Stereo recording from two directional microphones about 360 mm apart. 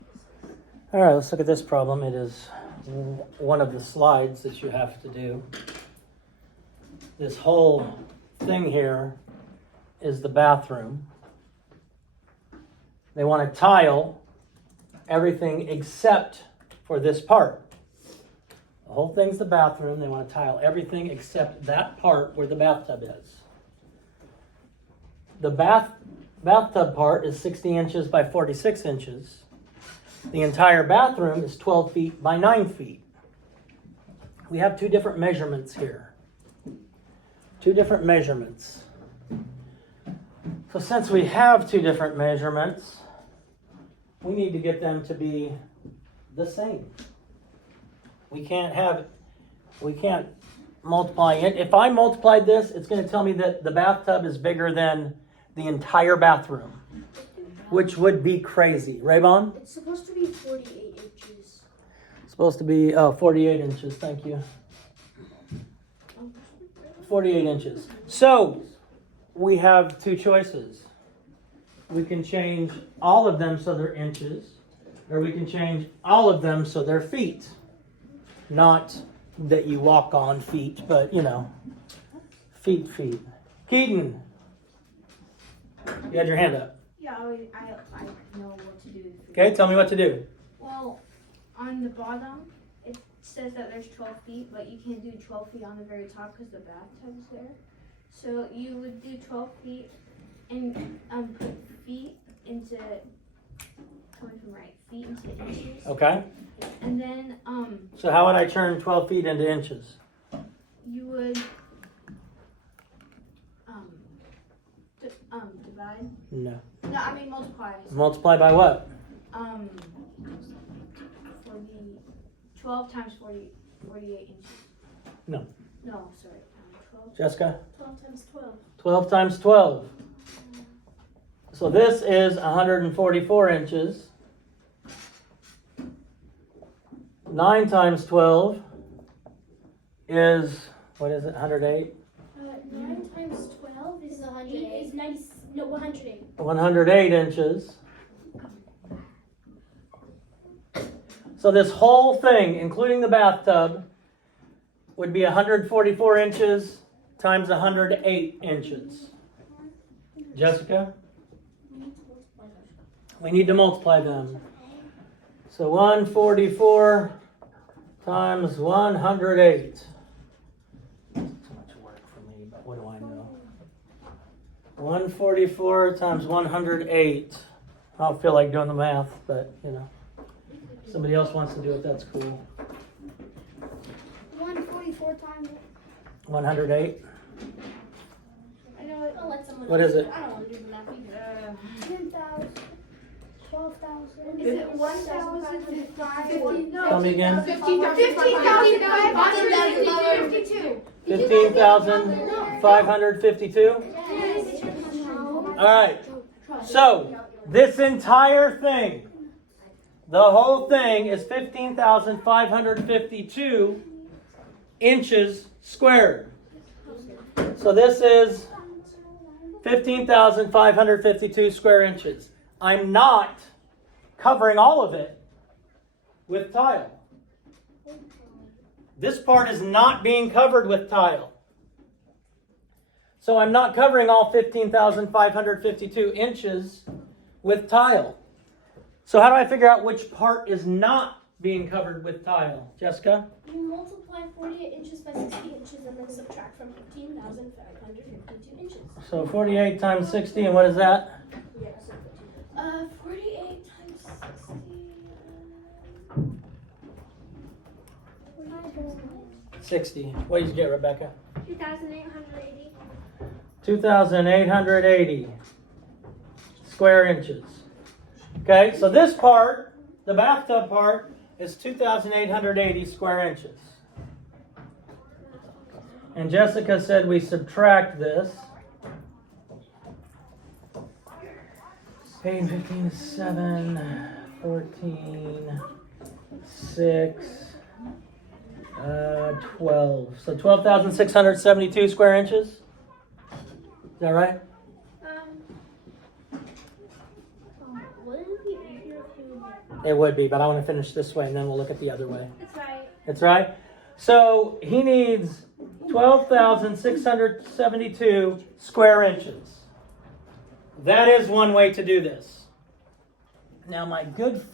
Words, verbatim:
All right, let's look at this problem. It is one of the slides that you have to do. This whole thing here is the bathroom. They want to tile everything except for this part. The whole thing's the bathroom. They want to tile everything except that part where the bathtub is. The bath bathtub part is sixty inches by forty-six inches. The entire bathroom is twelve feet by nine feet. We have two different measurements here. Two different measurements. So since we have two different measurements, we need to get them to be the same. We can't have, we can't multiply it. If I multiplied this, it's going to tell me that the bathtub is bigger than the entire bathroom, which would be crazy. Raybon? It's supposed to be forty-eight inches. It's supposed to be uh, forty-eight inches. Thank you. forty-eight inches. So we have two choices. We can change all of them so they're inches, or we can change all of them so they're feet. Not that you walk on feet, but you know, feet, feet. Keaton, you had your hand up. Yeah, I, I, I know what to do. Okay, tell me what to do. Well, on the bottom, it says that there's twelve feet, but you can't do twelve feet on the very top because the bathtub's there. So you would do twelve feet and um, put feet into, coming from right, feet into inches. Okay. And then, um. So how would I turn twelve feet into inches? You would, um, d- um, divide. No. No, I mean multiply. Multiply by what? Um, for the twelve times forty, forty-eight inches. No. No, sorry. Um, twelve. Jessica? twelve times twelve. twelve times twelve. So this is one hundred forty-four inches. nine times twelve is, what is it, one hundred eight? Uh, nine times twelve is one hundred eight. Is ninety, no, one hundred eight. one hundred eight inches. So this whole thing, including the bathtub, would be one hundred forty-four inches times one hundred eight inches. Jessica? We need to multiply them. So one hundred forty-four times one hundred eight. Too much work for me, but what do I know? one forty-four times one hundred eight. I don't feel like doing the math, but you know, if somebody else wants to do it, that's cool. one forty-four times one hundred eight. I know it. I'll let someone what is it? I don't want to do the math either. ten thousand. twelve thousand. Is it one thousand five hundred? Tell me again. fifteen thousand five hundred fifty-two. fifteen thousand five hundred fifty-two? Yes. All right. So, this entire thing, the whole thing is fifteen thousand five hundred fifty-two inches squared. So this is fifteen thousand five hundred fifty-two square inches. I'm not covering all of it with tile. This part is not being covered with tile. So I'm not covering all fifteen thousand five hundred fifty-two inches with tile. So how do I figure out which part is not being covered with tile? Jessica? You multiply forty-eight inches by sixty inches and then subtract from fifteen thousand five hundred fifty-two inches. So forty-eight times sixty, and what is that? Yeah, so uh, forty-eight times sixty. Uh, sixty. What did you get, Rebecca? two thousand eight hundred eighty. two thousand eight hundred eighty square inches. Okay, so this part, the bathtub part, is two thousand eight hundred eighty square inches. And Jessica said we subtract this. eight, fifteen, seven, fourteen, six, uh, twelve. So twelve thousand six hundred seventy-two square inches? Is that right? It would be, but I want to finish this way and then we'll look at the other way. That's right. That's right. So he needs twelve thousand six hundred seventy-two square inches. That is one way to do this. Now my good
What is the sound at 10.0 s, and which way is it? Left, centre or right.
Speech, centre.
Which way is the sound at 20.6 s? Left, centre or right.
Right.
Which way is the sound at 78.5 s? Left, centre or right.
Right.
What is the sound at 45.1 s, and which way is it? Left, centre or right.
Speech, left.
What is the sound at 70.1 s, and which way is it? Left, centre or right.
Speech, right.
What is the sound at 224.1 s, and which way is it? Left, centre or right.
Speech, centre.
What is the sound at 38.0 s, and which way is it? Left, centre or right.
Speech, centre.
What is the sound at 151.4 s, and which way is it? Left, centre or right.
Speech, centre.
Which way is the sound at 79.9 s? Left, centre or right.
Right.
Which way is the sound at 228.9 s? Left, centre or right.
Left.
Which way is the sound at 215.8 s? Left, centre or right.
Centre.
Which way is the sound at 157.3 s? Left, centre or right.
Centre.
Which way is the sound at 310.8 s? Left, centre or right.
Left.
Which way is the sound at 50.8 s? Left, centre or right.
Centre.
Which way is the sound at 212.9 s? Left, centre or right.
Right.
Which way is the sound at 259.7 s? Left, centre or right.
Centre.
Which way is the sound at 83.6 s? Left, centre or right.
Centre.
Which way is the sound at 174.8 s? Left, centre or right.
Left.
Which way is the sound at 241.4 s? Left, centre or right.
Right.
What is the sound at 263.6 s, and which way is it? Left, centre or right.
Speech, centre.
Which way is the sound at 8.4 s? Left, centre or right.
Centre.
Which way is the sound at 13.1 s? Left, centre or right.
Centre.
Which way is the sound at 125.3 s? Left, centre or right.
Centre.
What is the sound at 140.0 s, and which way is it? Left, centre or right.
Speech, centre.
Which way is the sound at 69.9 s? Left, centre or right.
Centre.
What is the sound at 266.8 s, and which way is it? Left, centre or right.
Speech, centre.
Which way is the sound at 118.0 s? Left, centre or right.
Centre.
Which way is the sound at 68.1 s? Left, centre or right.
Centre.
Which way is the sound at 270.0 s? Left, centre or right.
Centre.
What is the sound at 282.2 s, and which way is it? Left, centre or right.
Speech, centre.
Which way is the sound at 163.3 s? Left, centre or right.
Centre.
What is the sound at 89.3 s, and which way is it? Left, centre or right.
A man's voice, centre.